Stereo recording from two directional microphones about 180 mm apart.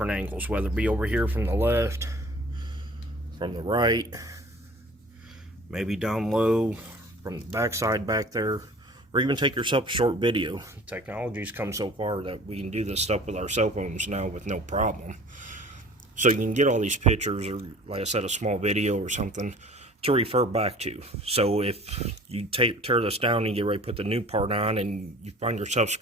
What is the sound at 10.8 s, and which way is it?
Speech, 10° right (ahead or behind).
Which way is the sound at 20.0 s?
30° right (ahead or behind).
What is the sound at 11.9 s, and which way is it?
Speech, 30° right (ahead or behind).